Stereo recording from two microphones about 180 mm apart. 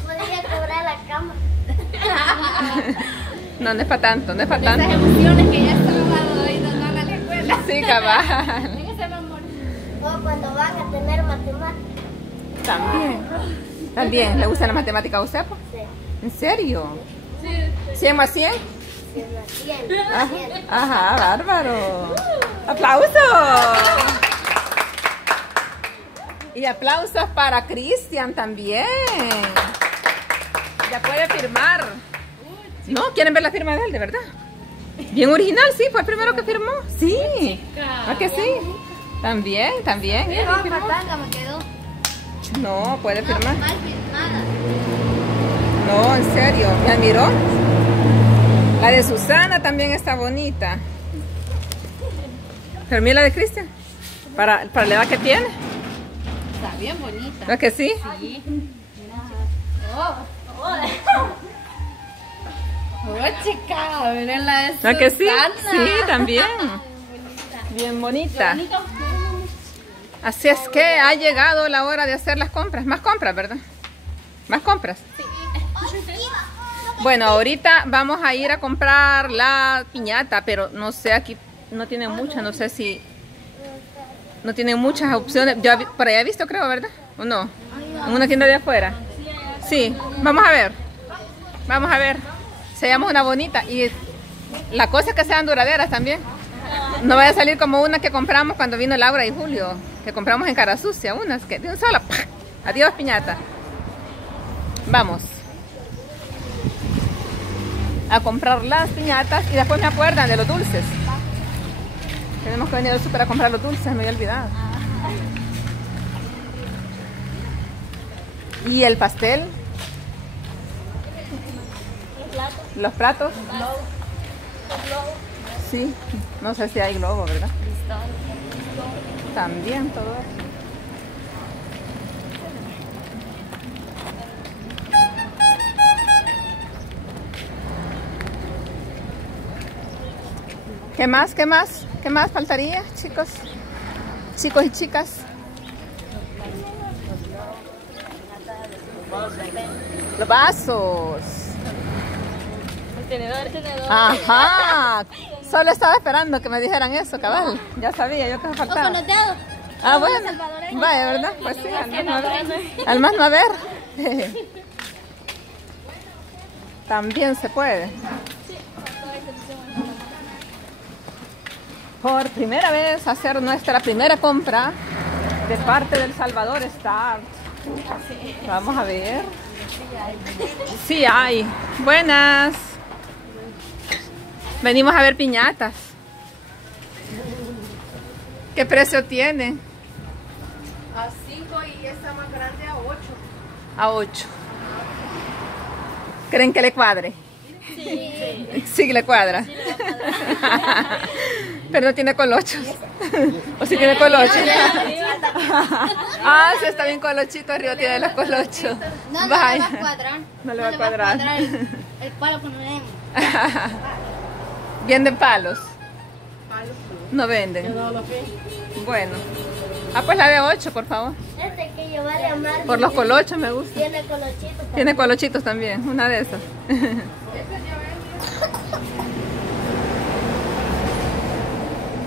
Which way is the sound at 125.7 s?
15° left (ahead or behind).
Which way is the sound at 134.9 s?
65° left (ahead or behind).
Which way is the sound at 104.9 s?
5° left (ahead or behind).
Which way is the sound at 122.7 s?
15° left (ahead or behind).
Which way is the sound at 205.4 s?
20° right (ahead or behind).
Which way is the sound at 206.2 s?
5° right (ahead or behind).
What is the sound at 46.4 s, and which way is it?
Speech, 15° left (ahead or behind).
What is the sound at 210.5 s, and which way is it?
A woman's voice, 5° right (ahead or behind).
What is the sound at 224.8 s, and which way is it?
A woman's voice, 5° right (ahead or behind).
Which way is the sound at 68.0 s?
10° right (ahead or behind).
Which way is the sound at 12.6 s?
10° left (ahead or behind).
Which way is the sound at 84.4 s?
Centre (ahead or behind).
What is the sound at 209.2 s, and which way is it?
A woman's voice, centre (ahead or behind).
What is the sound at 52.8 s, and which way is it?
A woman's voice, 10° left (ahead or behind).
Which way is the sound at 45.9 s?
15° left (ahead or behind).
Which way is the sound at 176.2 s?
25° left (ahead or behind).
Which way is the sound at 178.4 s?
20° left (ahead or behind).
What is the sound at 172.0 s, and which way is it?
Speech, 10° left (ahead or behind).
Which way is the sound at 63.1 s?
10° left (ahead or behind).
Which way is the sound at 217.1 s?
Centre (ahead or behind).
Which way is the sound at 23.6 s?
25° left (ahead or behind).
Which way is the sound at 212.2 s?
35° right (ahead or behind).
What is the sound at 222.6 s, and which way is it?
A woman's voice, 5° right (ahead or behind).